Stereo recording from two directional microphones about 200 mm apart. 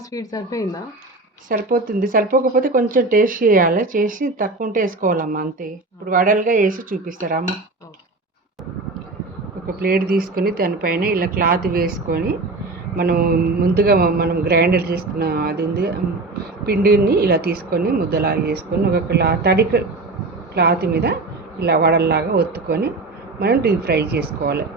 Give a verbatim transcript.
Sweet సరిపోయిందా? సరిపోతుంది. సరిపోకపోతే కొంచెం టేస్ట్ చేయాలి, చేసి తక్కువ ఉంటే వేసుకోవాలమ్మా అంతే. ఇప్పుడు వడలుగా వేసి చూపిస్తారా అమ్మ? ఒక ప్లేట్ తీసుకొని దానిపైన ఇలా క్లాత్ వేసుకొని మనం ముందుగా మనం గ్రైండర్ చేసుకున్న అది ఉంది పిండిని ఇలా తీసుకొని ముద్దలాగా వేసుకొని ఒక క్లాత్ తడి క్లాత్ మీద ఇలా వడల్లాగా ఒత్తుకొని మనం డీప్ ఫ్రై చేసుకోవాలి.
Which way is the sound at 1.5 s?
45° right (ahead or behind).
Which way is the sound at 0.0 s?
20° left (ahead or behind).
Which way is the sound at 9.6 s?
50° right (ahead or behind).